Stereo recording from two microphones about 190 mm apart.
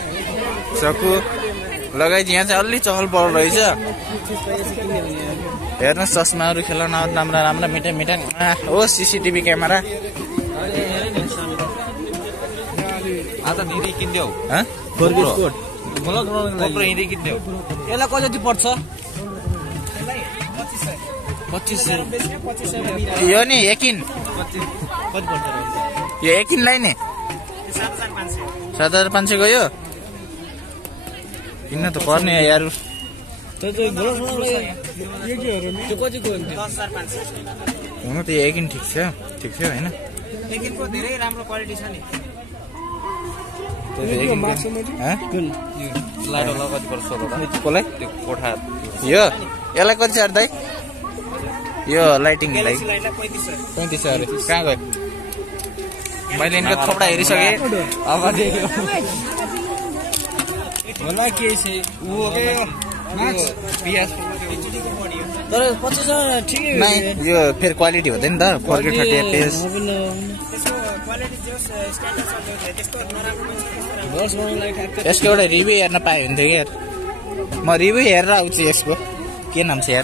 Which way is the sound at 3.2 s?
20° left (ahead or behind).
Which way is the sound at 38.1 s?
30° left (ahead or behind).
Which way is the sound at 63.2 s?
55° left (ahead or behind).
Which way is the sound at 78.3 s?
40° left (ahead or behind).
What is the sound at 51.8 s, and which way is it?
A man's voice, 10° left (ahead or behind).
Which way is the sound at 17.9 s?
20° left (ahead or behind).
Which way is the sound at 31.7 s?
20° left (ahead or behind).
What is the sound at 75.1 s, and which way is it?
Speech, 30° left (ahead or behind).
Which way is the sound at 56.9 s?
Centre (ahead or behind).